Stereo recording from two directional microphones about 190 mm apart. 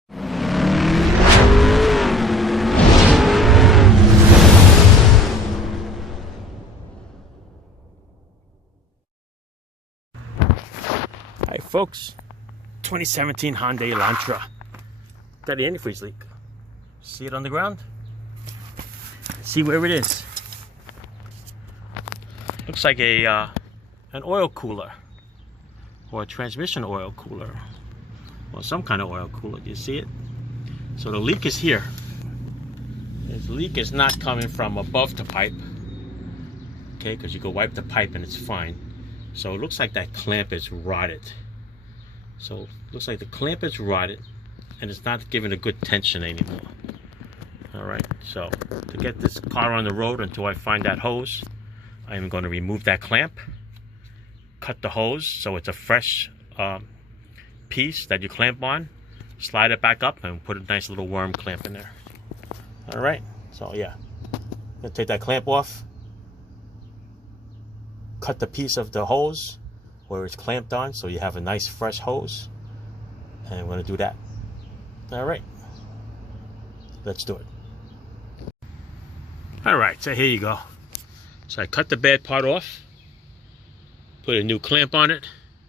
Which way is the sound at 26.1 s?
Centre (ahead or behind).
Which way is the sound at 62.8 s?
5° left (ahead or behind).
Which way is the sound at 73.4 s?
5° left (ahead or behind).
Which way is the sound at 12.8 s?
35° right (ahead or behind).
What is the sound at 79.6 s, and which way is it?
Speech, centre (ahead or behind).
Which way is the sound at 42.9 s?
15° left (ahead or behind).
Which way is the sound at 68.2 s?
5° left (ahead or behind).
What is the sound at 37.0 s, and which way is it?
Speech, 15° left (ahead or behind).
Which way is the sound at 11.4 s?
25° right (ahead or behind).